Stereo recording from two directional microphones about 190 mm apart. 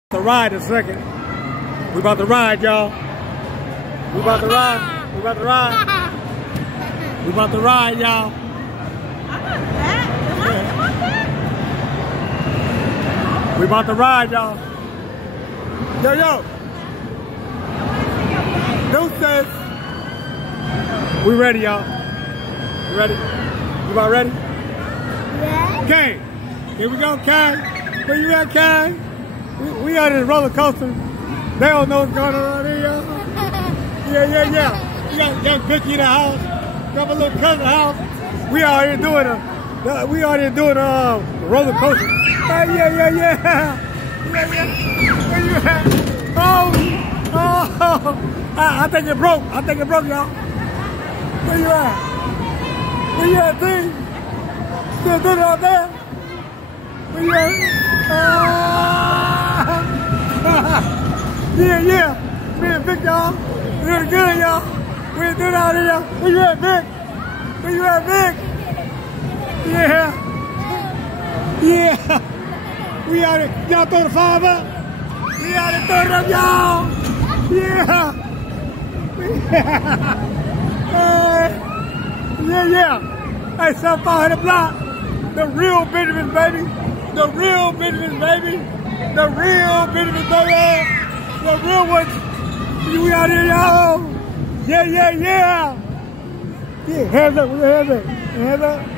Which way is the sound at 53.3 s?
25° left (ahead or behind).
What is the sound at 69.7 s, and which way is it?
Speech, centre (ahead or behind).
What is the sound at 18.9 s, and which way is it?
Speech, 35° left (ahead or behind).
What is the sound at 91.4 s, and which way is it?
Speech, 35° right (ahead or behind).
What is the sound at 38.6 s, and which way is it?
Speech, centre (ahead or behind).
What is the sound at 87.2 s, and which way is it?
Speech, 30° right (ahead or behind).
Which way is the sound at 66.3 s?
20° left (ahead or behind).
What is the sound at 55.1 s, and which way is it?
Speech, 25° left (ahead or behind).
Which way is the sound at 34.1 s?
15° right (ahead or behind).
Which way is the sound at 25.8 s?
40° right (ahead or behind).